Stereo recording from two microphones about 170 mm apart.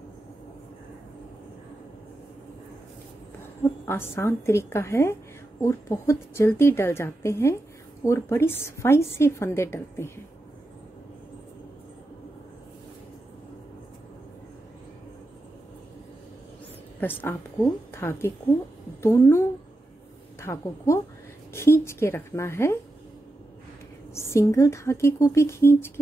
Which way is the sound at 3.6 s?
15° left (ahead or behind).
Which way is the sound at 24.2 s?
15° left (ahead or behind).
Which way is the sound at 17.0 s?
10° left (ahead or behind).